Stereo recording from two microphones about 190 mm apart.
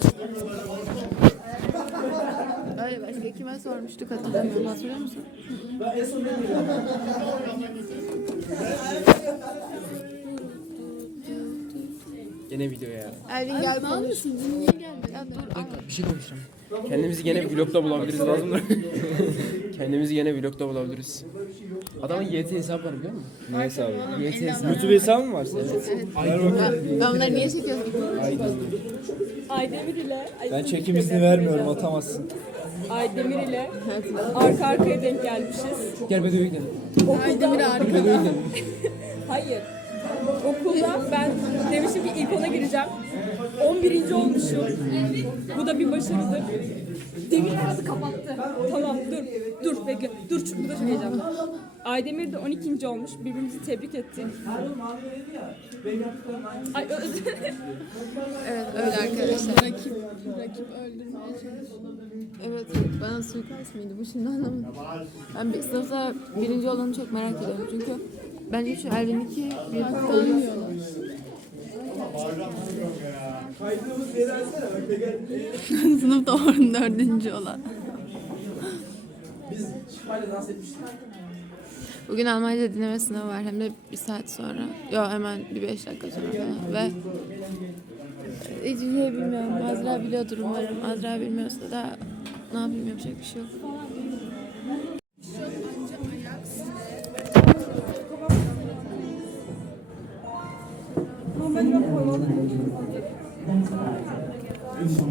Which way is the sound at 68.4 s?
5° right (ahead or behind).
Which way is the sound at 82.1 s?
Centre (ahead or behind).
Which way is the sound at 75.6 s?
25° left (ahead or behind).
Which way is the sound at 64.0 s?
25° left (ahead or behind).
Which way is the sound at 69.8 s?
60° left (ahead or behind).